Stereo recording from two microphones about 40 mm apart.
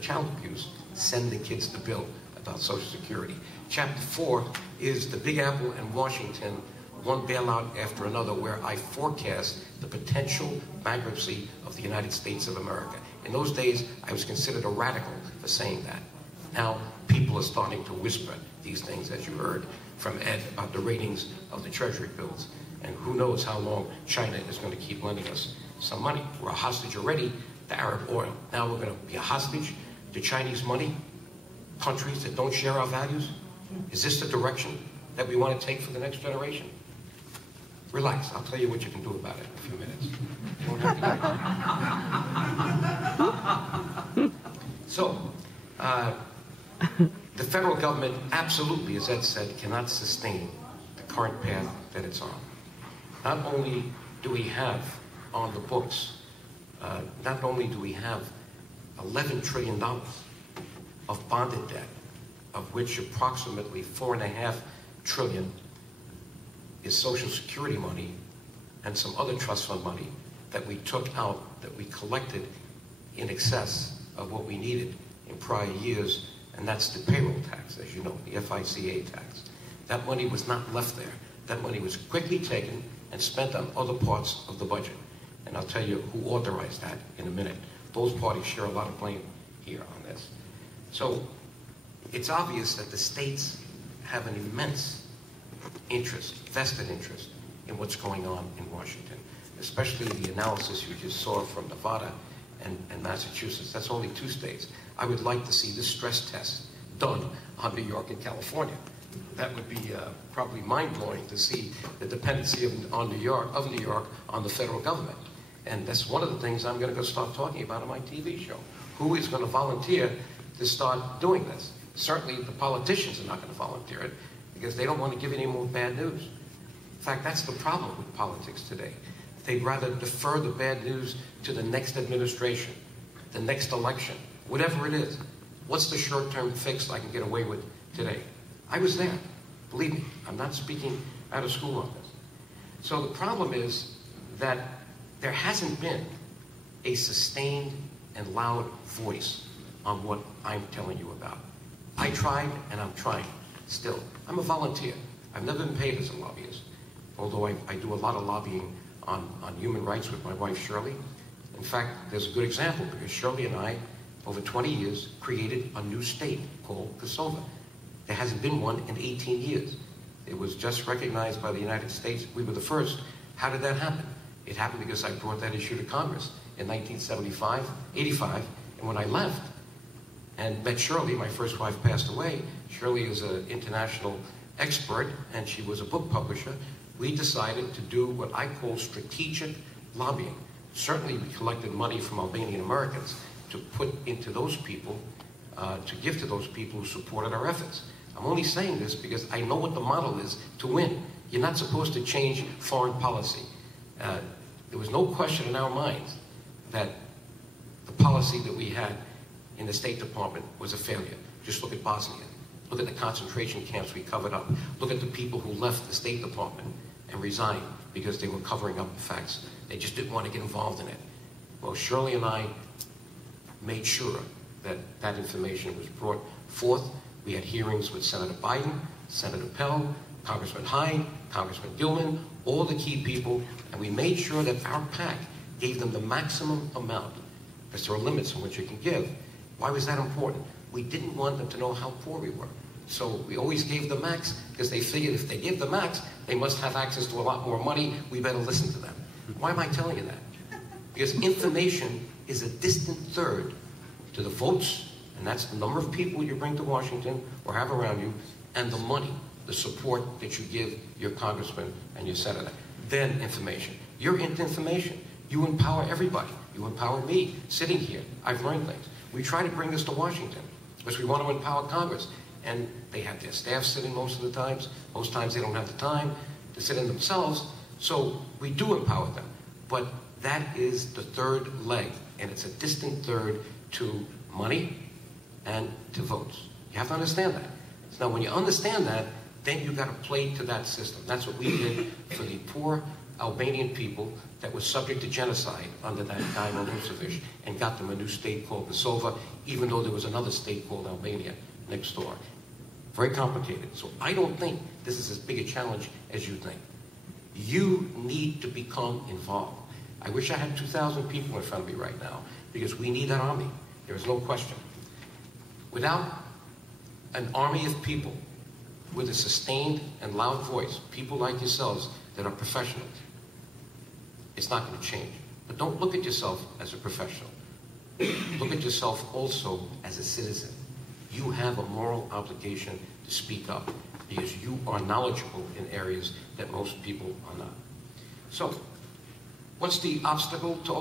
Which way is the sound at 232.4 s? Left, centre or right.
Right.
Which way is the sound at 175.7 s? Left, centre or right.
Centre.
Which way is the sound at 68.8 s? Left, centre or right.
Centre.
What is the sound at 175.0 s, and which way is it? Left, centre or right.
Speech, centre.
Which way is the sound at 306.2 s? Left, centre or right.
Centre.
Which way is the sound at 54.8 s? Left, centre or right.
Centre.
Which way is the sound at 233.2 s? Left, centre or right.
Centre.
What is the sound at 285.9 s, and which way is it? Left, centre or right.
A man's voice, centre.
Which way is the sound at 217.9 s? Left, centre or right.
Centre.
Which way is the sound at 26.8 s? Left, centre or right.
Centre.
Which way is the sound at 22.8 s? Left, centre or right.
Centre.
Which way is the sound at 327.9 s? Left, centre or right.
Centre.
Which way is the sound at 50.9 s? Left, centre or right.
Centre.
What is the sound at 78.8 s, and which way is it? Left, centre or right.
A man's voice, centre.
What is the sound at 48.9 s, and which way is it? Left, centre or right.
Speech, centre.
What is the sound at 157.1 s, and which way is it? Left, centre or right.
A man's voice, centre.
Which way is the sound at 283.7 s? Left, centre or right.
Centre.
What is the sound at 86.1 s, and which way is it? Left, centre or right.
Speech, right.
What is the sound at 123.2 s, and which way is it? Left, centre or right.
A man's voice, centre.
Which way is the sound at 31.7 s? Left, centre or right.
Centre.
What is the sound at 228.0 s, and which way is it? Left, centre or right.
A man's voice, right.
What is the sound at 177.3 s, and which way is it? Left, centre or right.
A man's voice, centre.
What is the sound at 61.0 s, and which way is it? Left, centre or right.
Speech, centre.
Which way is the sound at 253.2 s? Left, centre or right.
Centre.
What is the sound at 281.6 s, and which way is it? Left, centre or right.
A man's voice, right.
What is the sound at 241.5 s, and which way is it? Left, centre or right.
A man's voice, centre.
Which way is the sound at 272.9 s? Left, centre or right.
Centre.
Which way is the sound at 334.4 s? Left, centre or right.
Centre.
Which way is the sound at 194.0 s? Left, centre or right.
Centre.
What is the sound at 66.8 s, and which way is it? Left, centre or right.
Speech, centre.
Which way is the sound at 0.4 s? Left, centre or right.
Centre.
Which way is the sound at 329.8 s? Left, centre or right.
Centre.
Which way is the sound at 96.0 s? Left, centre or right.
Centre.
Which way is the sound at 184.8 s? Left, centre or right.
Centre.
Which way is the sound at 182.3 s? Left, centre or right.
Centre.